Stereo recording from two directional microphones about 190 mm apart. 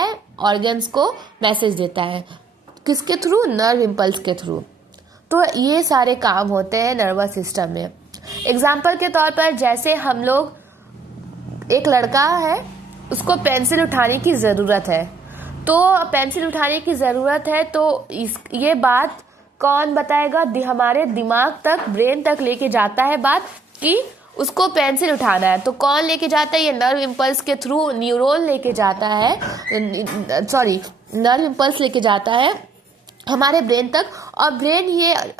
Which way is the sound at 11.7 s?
15° right (ahead or behind).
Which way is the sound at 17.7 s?
5° right (ahead or behind).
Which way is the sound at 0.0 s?
20° right (ahead or behind).